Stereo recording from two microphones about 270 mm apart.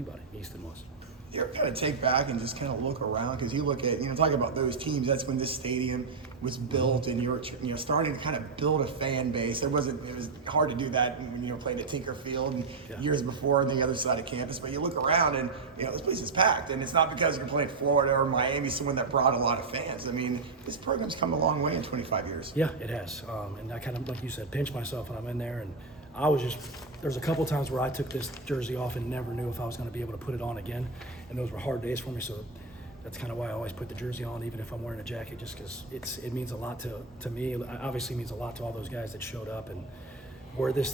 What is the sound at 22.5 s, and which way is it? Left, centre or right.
Speech, centre.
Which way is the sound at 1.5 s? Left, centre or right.
Centre.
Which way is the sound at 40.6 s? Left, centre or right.
Centre.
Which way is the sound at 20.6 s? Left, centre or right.
Centre.